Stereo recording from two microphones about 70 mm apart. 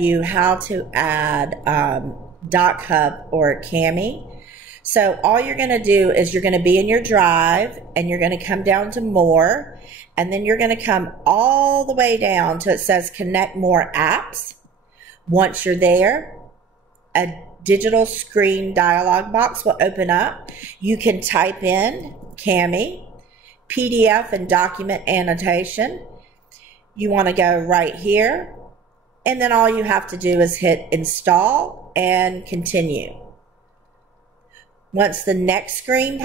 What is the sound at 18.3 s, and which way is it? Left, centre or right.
Speech, right.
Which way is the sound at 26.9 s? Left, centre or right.
Right.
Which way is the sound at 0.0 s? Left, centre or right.
Right.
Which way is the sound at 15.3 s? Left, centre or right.
Right.